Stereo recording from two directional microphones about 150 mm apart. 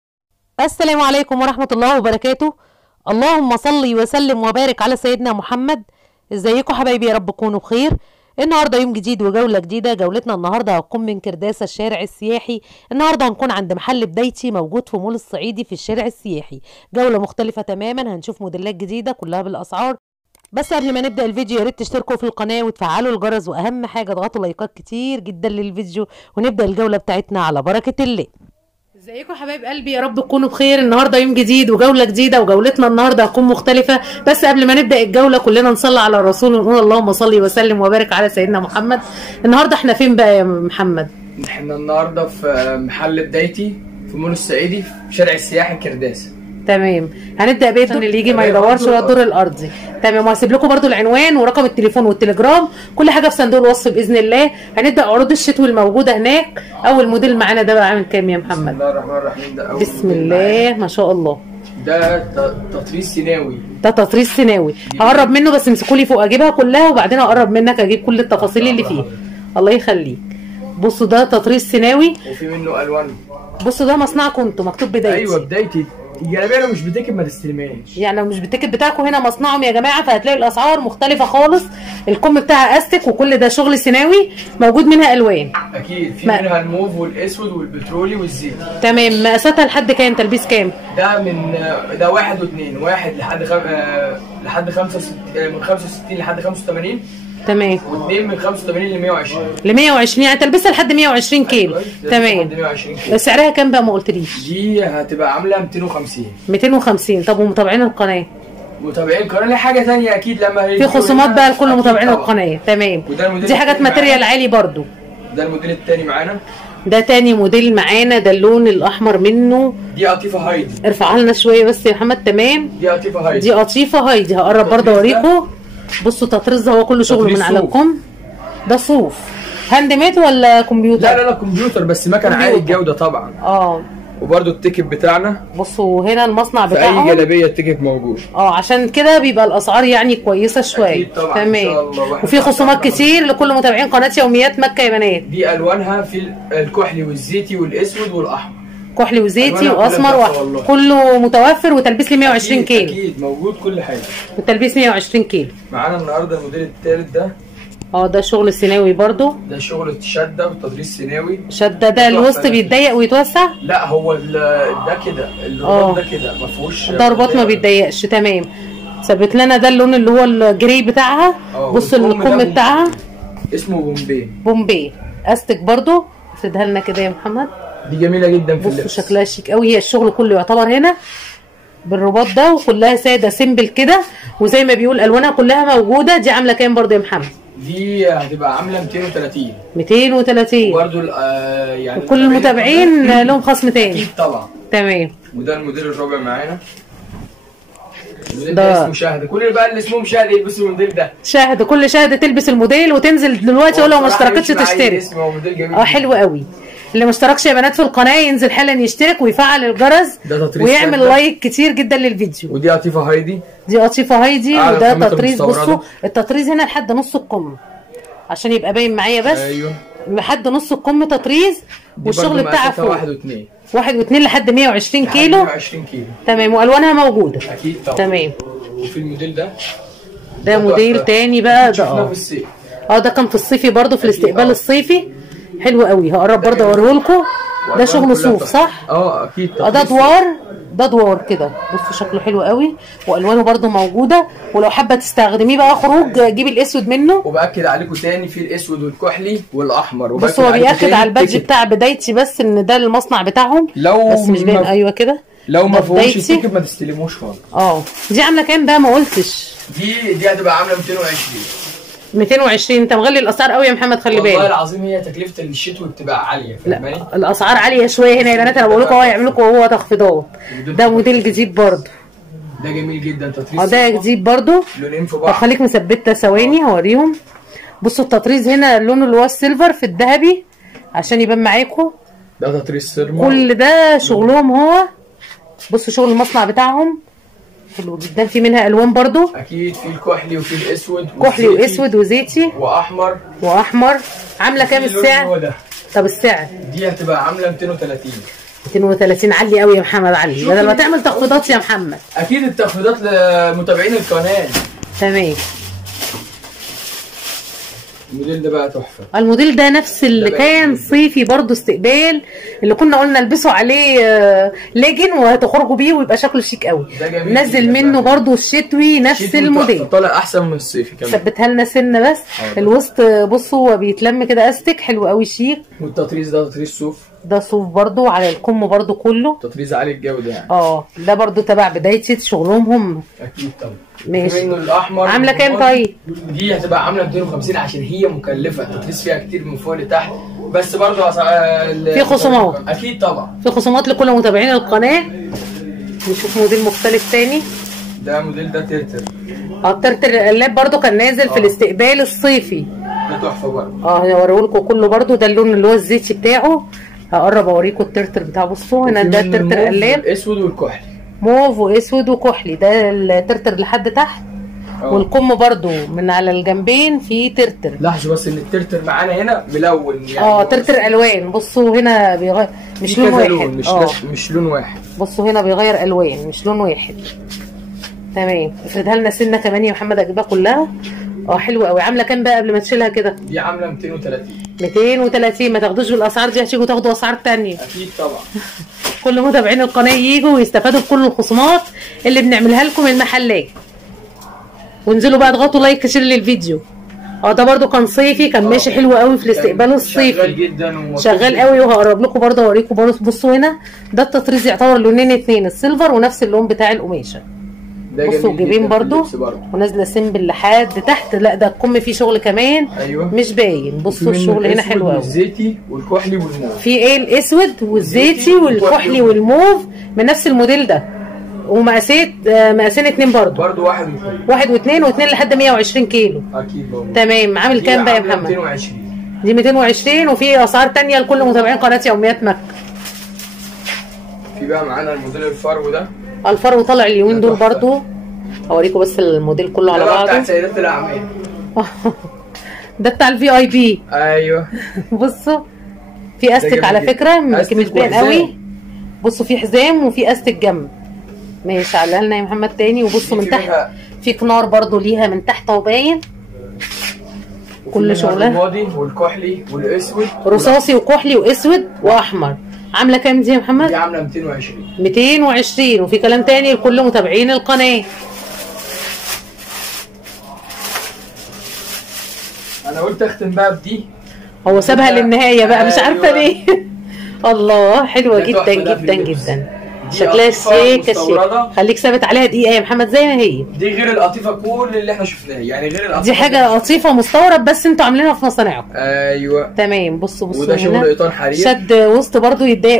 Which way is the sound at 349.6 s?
20° left (ahead or behind).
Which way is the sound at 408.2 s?
5° left (ahead or behind).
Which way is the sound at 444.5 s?
Centre (ahead or behind).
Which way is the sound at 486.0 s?
Centre (ahead or behind).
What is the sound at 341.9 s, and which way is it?
Speech, 5° right (ahead or behind).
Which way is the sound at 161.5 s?
Centre (ahead or behind).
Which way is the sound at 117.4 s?
Centre (ahead or behind).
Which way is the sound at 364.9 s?
30° left (ahead or behind).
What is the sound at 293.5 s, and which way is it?
Speech, 15° left (ahead or behind).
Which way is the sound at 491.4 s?
Centre (ahead or behind).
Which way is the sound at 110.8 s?
Centre (ahead or behind).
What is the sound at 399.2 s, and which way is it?
Speech, centre (ahead or behind).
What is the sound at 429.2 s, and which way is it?
Speech, 5° left (ahead or behind).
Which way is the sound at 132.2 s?
15° left (ahead or behind).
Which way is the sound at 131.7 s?
35° left (ahead or behind).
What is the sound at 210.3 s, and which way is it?
Speech, 10° left (ahead or behind).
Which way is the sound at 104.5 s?
10° left (ahead or behind).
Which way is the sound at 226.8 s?
10° right (ahead or behind).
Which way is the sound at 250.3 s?
Centre (ahead or behind).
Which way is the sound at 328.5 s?
10° left (ahead or behind).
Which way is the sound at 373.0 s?
15° left (ahead or behind).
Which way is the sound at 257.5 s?
5° left (ahead or behind).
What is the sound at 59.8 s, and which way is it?
Speech, 5° right (ahead or behind).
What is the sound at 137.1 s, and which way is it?
A man's voice, 65° left (ahead or behind).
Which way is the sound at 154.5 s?
10° right (ahead or behind).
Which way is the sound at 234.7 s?
10° right (ahead or behind).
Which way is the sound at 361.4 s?
20° left (ahead or behind).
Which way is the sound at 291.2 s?
15° left (ahead or behind).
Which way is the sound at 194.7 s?
5° right (ahead or behind).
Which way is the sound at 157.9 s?
Centre (ahead or behind).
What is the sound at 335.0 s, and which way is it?
Speech, 5° left (ahead or behind).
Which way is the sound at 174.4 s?
Centre (ahead or behind).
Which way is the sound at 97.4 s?
Centre (ahead or behind).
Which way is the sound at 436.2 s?
5° right (ahead or behind).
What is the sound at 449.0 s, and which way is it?
Speech, centre (ahead or behind).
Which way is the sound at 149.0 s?
Centre (ahead or behind).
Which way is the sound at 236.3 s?
5° left (ahead or behind).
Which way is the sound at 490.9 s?
15° left (ahead or behind).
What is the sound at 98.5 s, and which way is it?
Speech, 15° left (ahead or behind).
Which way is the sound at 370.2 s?
25° left (ahead or behind).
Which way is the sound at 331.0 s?
15° left (ahead or behind).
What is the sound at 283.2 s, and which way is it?
Speech, 15° left (ahead or behind).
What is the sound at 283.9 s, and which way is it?
Speech, 15° left (ahead or behind).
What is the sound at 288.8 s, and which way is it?
Speech, 15° left (ahead or behind).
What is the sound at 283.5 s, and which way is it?
A man's voice, 5° left (ahead or behind).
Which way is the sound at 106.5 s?
Centre (ahead or behind).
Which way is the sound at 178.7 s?
5° left (ahead or behind).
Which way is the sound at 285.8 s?
25° left (ahead or behind).